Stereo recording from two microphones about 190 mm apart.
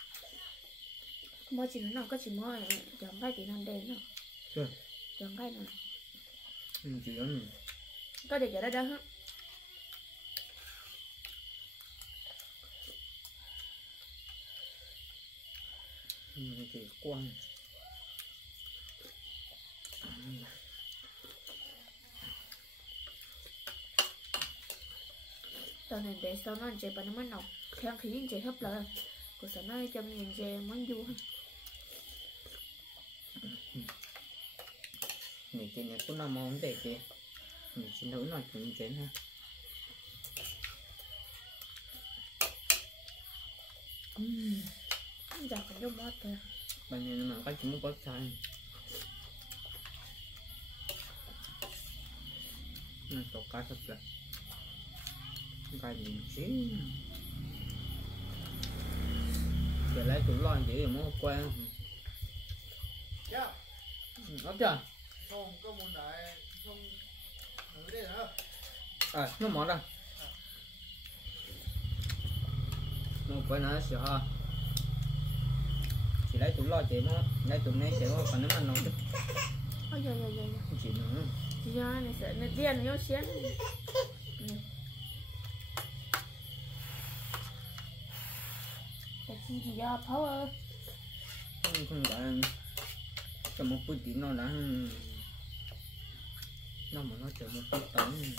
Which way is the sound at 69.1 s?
15° right (ahead or behind).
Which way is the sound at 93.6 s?
15° right (ahead or behind).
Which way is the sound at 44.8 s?
10° right (ahead or behind).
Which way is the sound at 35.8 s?
15° right (ahead or behind).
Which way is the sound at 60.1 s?
15° right (ahead or behind).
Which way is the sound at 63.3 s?
60° right (ahead or behind).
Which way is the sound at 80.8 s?
15° right (ahead or behind).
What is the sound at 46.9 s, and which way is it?
Speech, 15° right (ahead or behind).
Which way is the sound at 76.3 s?
15° right (ahead or behind).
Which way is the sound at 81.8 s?
5° left (ahead or behind).